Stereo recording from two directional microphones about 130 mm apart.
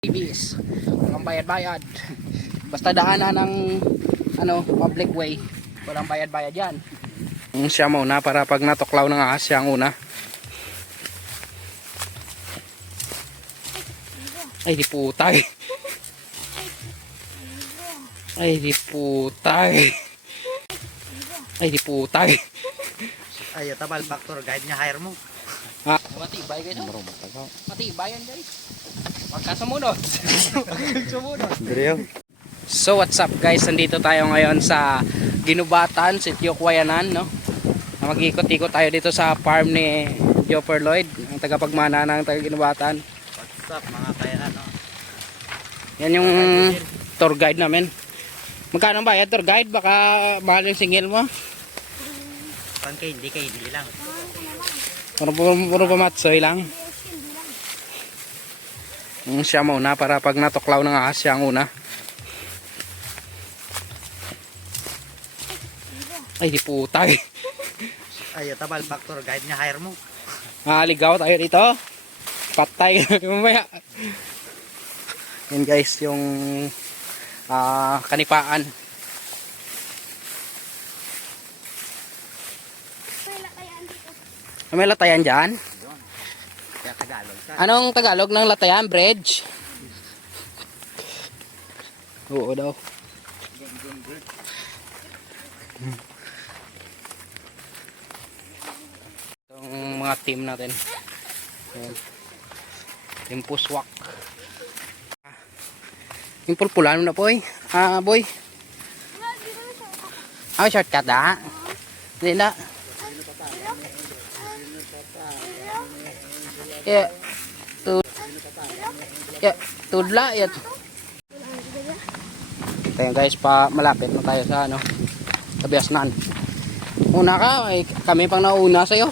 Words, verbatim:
Ibis, walang bayad-bayad. Basta daanan ng ano, public way, walang bayad-bayad yan. Siya muna para pag natuklaw ng ahas, siya ang una. Ay di putay. Ay di putay. Ay di putay. Ay tabal factor guide niya hire mo. Ha, matibay kayo. Matibay yan guys. Pagka sumunod. Sumunod. So what's up guys, nandito tayo ngayon sa Ginubatan, Sitio Kuwayanan, no? Mag-ikot-ikot tayo dito sa farm ni Jopper Lloyd, ang tagapagmana ng taga Ginubatan. What's up mga kayanan, no? Yan yung tour guide namin. Magkano ba yan tour guide? Baka mahal yung singil mo? one K, hindi kayo, hindi lang. Puro, puro, puro pamatsoy lang. Mm, siya muna para pag natuklaw ng ahas, siya ang una. Ay di putay. Ay tabal factor guide niya hire mo. Aligaw tayo dito. Patay mamaya. Yan guys yung uh, kanipaan. May latayan dyan? Anong Tagalog ng latayan? Bridge? Oo daw. Itong mga team natin. Ayan. Team Puswak. Yung pulpulan na po eh. Ah boy. Ah shortcut ah. Hindi na. Ya, tu, ya, tudla ya. Tayo guys, pa malapit na tayo sa ano, Kabiasnan. Una ka, ay, kami pang nauna sa iyo.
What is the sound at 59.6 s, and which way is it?
Speech, 10° left (ahead or behind).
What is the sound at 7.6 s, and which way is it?
Speech, 25° left (ahead or behind).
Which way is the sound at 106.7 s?
30° left (ahead or behind).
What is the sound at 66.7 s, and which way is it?
Speech, 45° left (ahead or behind).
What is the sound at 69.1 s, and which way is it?
Speech, 15° right (ahead or behind).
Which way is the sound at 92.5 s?
55° left (ahead or behind).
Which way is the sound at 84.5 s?
15° left (ahead or behind).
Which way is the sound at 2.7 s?
10° left (ahead or behind).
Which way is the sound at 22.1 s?
55° left (ahead or behind).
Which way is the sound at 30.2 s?
40° left (ahead or behind).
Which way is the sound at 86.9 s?
25° right (ahead or behind).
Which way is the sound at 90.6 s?
45° left (ahead or behind).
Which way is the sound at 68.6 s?
Centre (ahead or behind).